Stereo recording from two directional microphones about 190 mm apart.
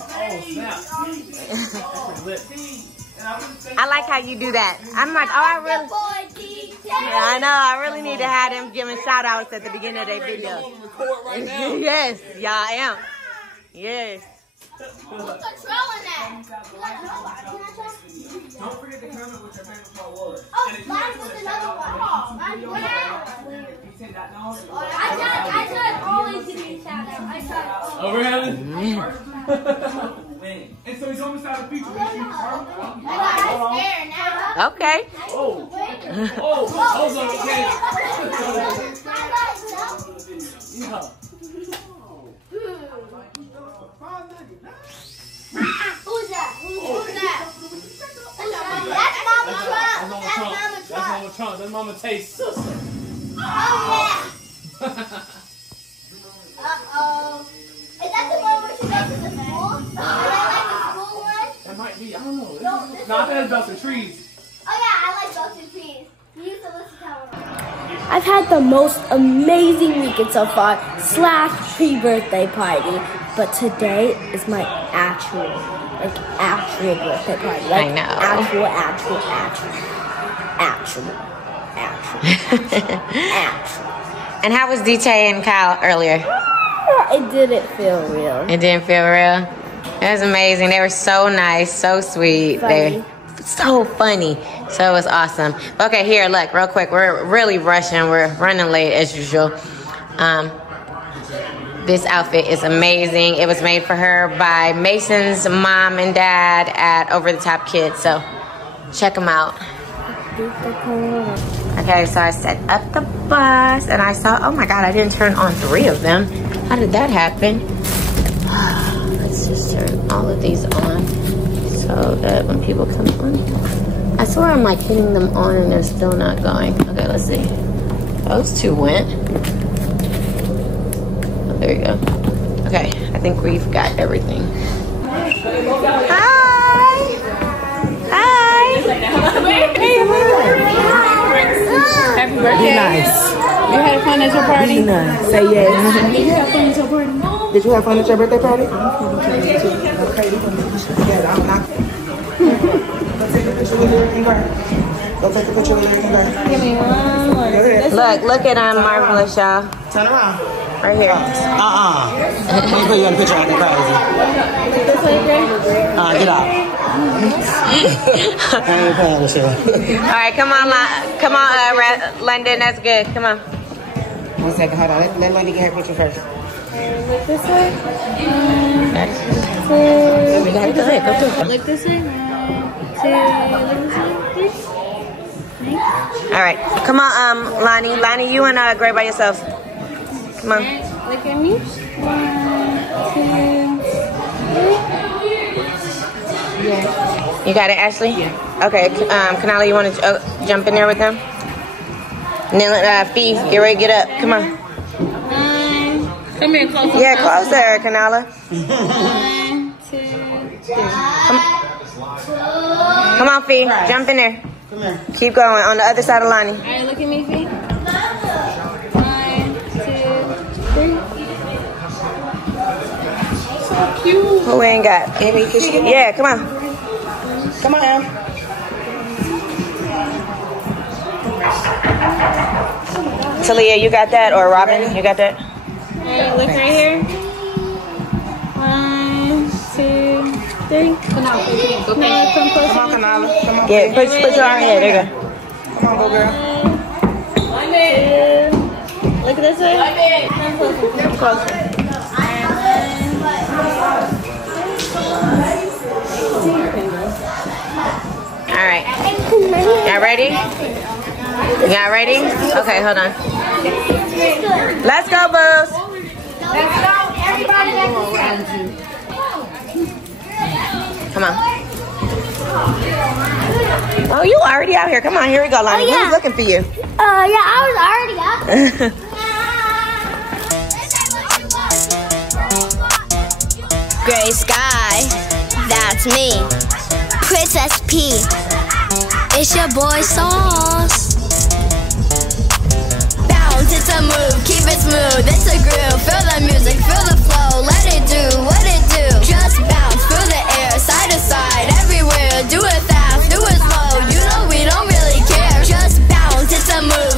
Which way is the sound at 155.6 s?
35° right (ahead or behind).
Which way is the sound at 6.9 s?
10° right (ahead or behind).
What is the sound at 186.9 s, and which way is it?
A woman's voice, 15° right (ahead or behind).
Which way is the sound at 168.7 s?
40° right (ahead or behind).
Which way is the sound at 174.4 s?
55° right (ahead or behind).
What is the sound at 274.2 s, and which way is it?
A woman's voice, 5° right (ahead or behind).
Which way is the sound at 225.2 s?
50° right (ahead or behind).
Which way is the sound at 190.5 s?
5° right (ahead or behind).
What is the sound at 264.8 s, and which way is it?
A man's voice, 15° right (ahead or behind).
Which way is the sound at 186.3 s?
5° right (ahead or behind).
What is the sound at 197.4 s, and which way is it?
A woman's voice, 5° right (ahead or behind).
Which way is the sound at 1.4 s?
15° right (ahead or behind).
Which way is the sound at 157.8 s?
Centre (ahead or behind).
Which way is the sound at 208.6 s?
30° right (ahead or behind).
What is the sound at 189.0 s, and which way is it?
A woman's voice, 5° right (ahead or behind).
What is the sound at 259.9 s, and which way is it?
A woman's voice, 5° right (ahead or behind).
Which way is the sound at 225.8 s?
10° right (ahead or behind).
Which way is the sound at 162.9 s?
35° right (ahead or behind).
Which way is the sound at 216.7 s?
40° left (ahead or behind).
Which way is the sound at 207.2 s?
15° right (ahead or behind).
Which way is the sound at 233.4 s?
Centre (ahead or behind).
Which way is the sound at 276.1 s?
20° right (ahead or behind).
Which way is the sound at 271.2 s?
Centre (ahead or behind).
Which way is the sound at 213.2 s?
10° right (ahead or behind).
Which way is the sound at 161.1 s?
35° right (ahead or behind).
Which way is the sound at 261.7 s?
5° right (ahead or behind).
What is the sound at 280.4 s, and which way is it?
Music, centre (ahead or behind).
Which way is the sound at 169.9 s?
5° right (ahead or behind).